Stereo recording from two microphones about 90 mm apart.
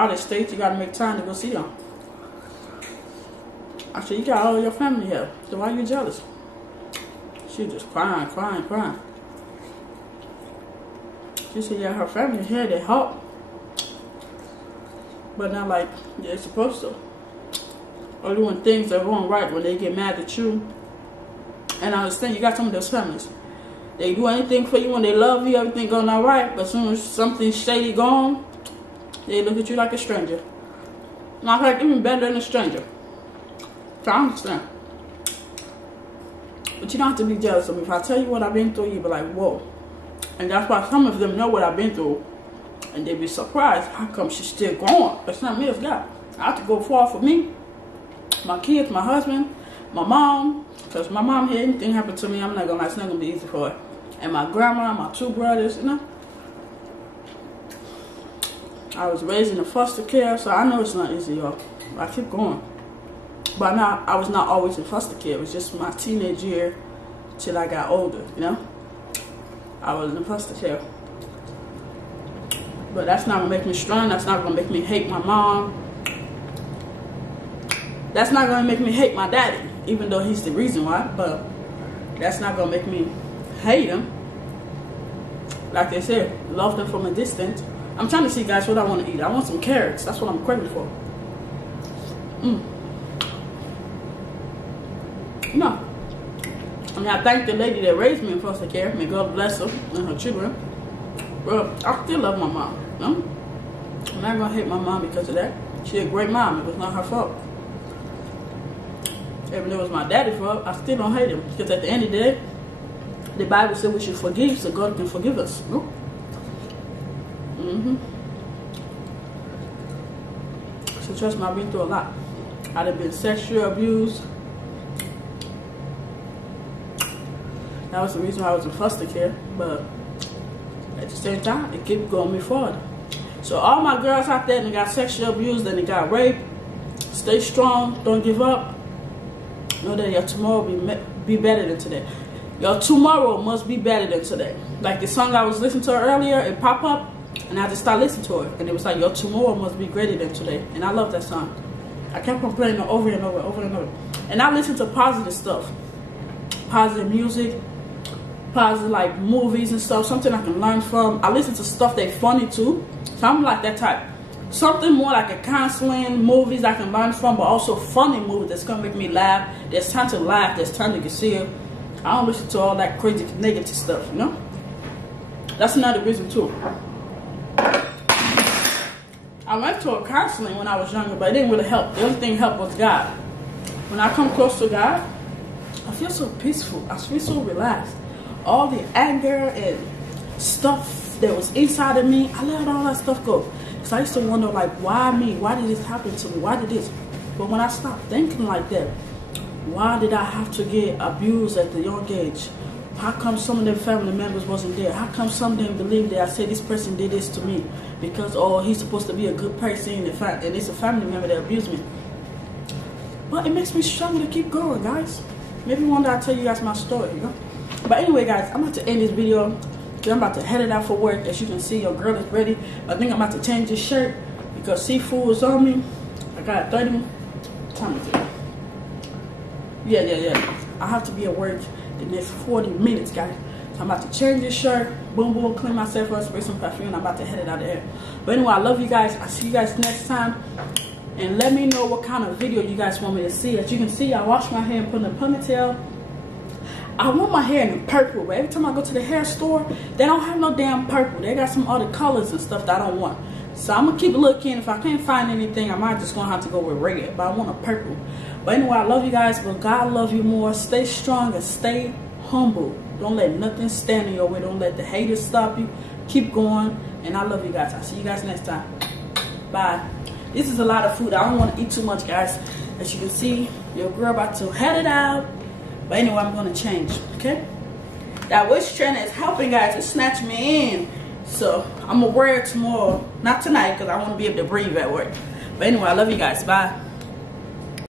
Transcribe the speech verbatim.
out of state, you gotta make time to go see them. I said, you got all your family here, so why are you jealous? She was just crying, crying, crying. She said, yeah, her family here, they help. But not like they're supposed to. Or doing things that are wrong right when they get mad at you. And I understand, you got some of those families. They do anything for you when they love you, everything going all right. But as soon as something shady gone, they look at you like a stranger. Matter of fact, even better than a stranger. So I understand. But you don't have to be jealous of me. If I tell you what I've been through, you be like, whoa. And that's why some of them know what I've been through. And they be surprised. How come she's still going? It's not me, it's God. I have to go far for me. My kids, my husband, my mom. Because my mom had anything happen to me, I'm not going to lie, it's not going to be easy for her. And my grandma, my two brothers, you know. I was raised in a foster care, so I know it's not easy, y'all. I keep going. But now, I was not always in foster care. It was just my teenage year till I got older, you know. I was in foster care. But that's not going to make me strong. That's not going to make me hate my mom. That's not going to make me hate my daddy, even though he's the reason why. But that's not going to make me hate him. Like they said, love them from a distance. I'm trying to see, guys, what I want to eat. I want some carrots. That's what I'm craving for. Mm. No. I mean, I thank the lady that raised me in foster care. May God bless her and her children. Well, I still love my mom. No? I'm not going to hate my mom because of that. She's a great mom. It was not her fault. Even though it was my daddy's fault, I still don't hate him. Because at the end of the day, the Bible said we should forgive so God can forgive us. No? Mm-hmm. So trust me, I've been through a lot. I'd have been sexually abused. That was the reason why I was in foster care. But at the same time, it kept going me forward. So all my girls out there that got sexually abused and they got raped, stay strong, don't give up. Know that your tomorrow will be, be better than today. Your tomorrow must be better than today. Like the song I was listening to earlier, it popped up and I just started listening to it. And it was like, your tomorrow must be greater than today. And I love that song. I kept on playing it over and over, over and over. And I listen to positive stuff. Positive music. Positive like movies and stuff. Something I can learn from. I listen to stuff that's funny too. So I'm like that type. Something more like a counseling, movies I can learn from, but also funny movies that's gonna make me laugh. There's time to laugh, there's time to get serious. I don't listen to all that crazy negative stuff, you know? That's another reason too. I went to a counseling when I was younger, but it didn't really help. The only thing that helped was God. When I come close to God, I feel so peaceful. I feel so relaxed. All the anger and stuff that was inside of me, I let all that stuff go. So I used to wonder, like, why me? Why did this happen to me? Why did this? But when I stopped thinking like that, why did I have to get abused at the young age? How come some of their family members wasn't there? How come some didn't believe that I said this person did this to me? Because, oh, he's supposed to be a good person and it's a family member that abused me. But it makes me stronger to keep going, guys. Maybe one day I'll tell you guys my story, you know? But anyway, guys, I'm about to end this video. I'm about to head it out for work. As you can see, your girl is ready. I think I'm about to change this shirt because seafood is on me. I got thirty time is it? Yeah, yeah, yeah. I have to be at work the next forty minutes, guys. So I'm about to change this shirt. Boom, boom, clean myself up, spray some perfume. I'm about to head it out of there. But anyway, I love you guys. I'll see you guys next time. And let me know what kind of video you guys want me to see. As you can see, I wash my hair and put in a ponytail. I want my hair in purple, but every time I go to the hair store, they don't have no damn purple. They got some other colors and stuff that I don't want. So I'm going to keep looking. If I can't find anything, I might just going to have to go with red. But I want a purple. But anyway, I love you guys. But God love you more. Stay strong and stay humble. Don't let nothing stand in your way. Don't let the haters stop you. Keep going. And I love you guys. I'll see you guys next time. Bye. This is a lot of food. I don't want to eat too much, guys. As you can see, your girl about to head it out. But anyway, I'm going to change, okay? That waist trainer is helping, guys. It snatched me in. So, I'm going to wear it tomorrow. Not tonight, because I want to be able to breathe at work. But anyway, I love you guys. Bye.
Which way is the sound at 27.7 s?
20° left (ahead or behind).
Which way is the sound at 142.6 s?
15° left (ahead or behind).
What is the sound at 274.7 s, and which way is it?
A woman's voice, 20° left (ahead or behind).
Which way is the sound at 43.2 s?
15° left (ahead or behind).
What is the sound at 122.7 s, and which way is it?
Speech, 20° left (ahead or behind).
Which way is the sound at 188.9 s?
10° left (ahead or behind).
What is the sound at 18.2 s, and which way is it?
Speech, 10° left (ahead or behind).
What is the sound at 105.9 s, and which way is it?
Speech, 15° left (ahead or behind).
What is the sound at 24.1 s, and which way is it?
A man's voice, 15° left (ahead or behind).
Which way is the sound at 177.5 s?
20° right (ahead or behind).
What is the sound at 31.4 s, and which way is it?
A man's voice, 10° left (ahead or behind).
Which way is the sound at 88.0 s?
15° left (ahead or behind).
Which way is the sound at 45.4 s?
20° left (ahead or behind).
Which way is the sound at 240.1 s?
15° left (ahead or behind).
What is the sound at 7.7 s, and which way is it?
Speech, 15° left (ahead or behind).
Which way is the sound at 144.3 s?
15° left (ahead or behind).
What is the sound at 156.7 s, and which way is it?
Speech, 15° left (ahead or behind).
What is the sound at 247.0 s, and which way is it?
Speech, 15° left (ahead or behind).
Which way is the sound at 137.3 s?
10° left (ahead or behind).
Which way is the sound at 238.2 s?
15° left (ahead or behind).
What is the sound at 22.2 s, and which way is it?
Speech, 20° left (ahead or behind).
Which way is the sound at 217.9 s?
15° left (ahead or behind).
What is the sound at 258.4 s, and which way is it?
Speech, 15° left (ahead or behind).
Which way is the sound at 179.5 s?
15° left (ahead or behind).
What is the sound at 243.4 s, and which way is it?
A woman's voice, 20° left (ahead or behind).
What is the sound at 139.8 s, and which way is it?
Speech, 15° left (ahead or behind).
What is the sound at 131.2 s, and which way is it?
Speech, 10° left (ahead or behind).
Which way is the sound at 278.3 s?
15° left (ahead or behind).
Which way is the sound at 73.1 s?
15° left (ahead or behind).